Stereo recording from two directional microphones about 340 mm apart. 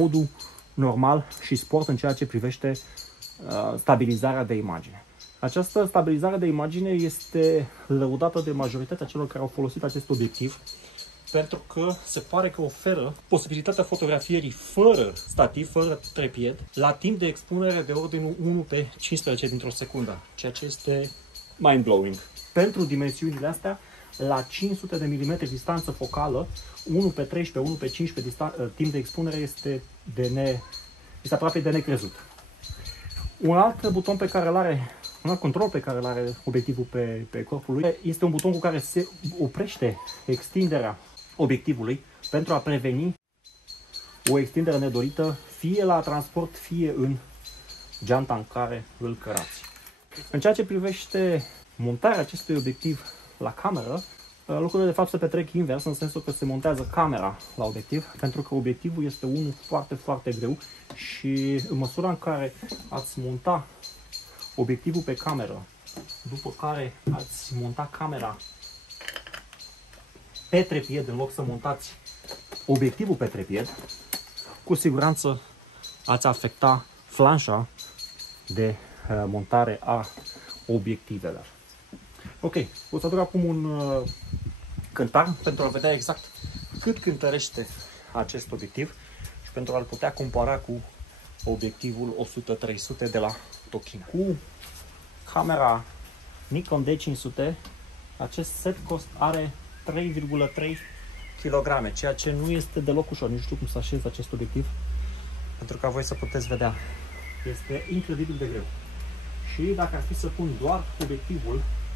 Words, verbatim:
modul normal și sport în ceea ce privește uh, stabilizarea de imagine. Această stabilizare de imagine este lăudată de majoritatea celor care au folosit acest obiectiv, pentru că se pare că oferă posibilitatea fotografierii fără stativ, fără trepied, la timp de expunere de ordinul unu pe cincisprezece dintr-o secundă, ceea ce este mind-blowing. Pentru dimensiunile astea, la cinci sute de milimetri distanță focală, unu pe treisprezece, unu pe cincisprezece timp de expunere este, de ne, este aproape de necrezut. Un alt buton pe care îl are, un alt control pe care îl are obiectivul pe, pe corpul lui, este un buton cu care se oprește extinderea obiectivului pentru a preveni o extindere nedorită, fie la transport, fie în geanta în care îl cărați. În ceea ce privește montarea acestui obiectiv la cameră, lucrurile de fapt se petrec invers, în sensul că se montează camera la obiectiv, pentru că obiectivul este unul foarte, foarte greu și în măsura în care ați monta obiectivul pe cameră, după care ați monta camera pe trepied în loc să montați obiectivul pe trepied, cu siguranță ați afecta flanșa de montare a obiectivelor. Ok, o să aduc acum un uh, cântar pentru a vedea exact cât cântărește acest obiectiv și pentru a-l putea compara cu obiectivul o sută trei sute de la Tokina. Cu camera Nikon D cinci sute, acest set cost are trei virgulă trei kilograme, ceea ce nu este deloc ușor. Nu știu cum să așez acest obiectiv, pentru că voi să puteți vedea. Este incredibil de greu. Și dacă ar fi să pun doar obiectivul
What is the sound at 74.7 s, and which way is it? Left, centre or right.
Speech, centre.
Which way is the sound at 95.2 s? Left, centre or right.
Centre.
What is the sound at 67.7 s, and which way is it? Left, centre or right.
Speech, centre.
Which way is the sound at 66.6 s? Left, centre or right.
Centre.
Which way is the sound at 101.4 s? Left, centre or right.
Centre.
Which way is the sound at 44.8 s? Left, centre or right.
Centre.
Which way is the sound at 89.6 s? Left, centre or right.
Centre.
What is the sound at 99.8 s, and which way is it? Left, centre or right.
Speech, centre.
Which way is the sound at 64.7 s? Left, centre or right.
Centre.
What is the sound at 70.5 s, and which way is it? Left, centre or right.
Speech, centre.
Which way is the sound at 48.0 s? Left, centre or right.
Centre.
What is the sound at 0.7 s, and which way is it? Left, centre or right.
Speech, centre.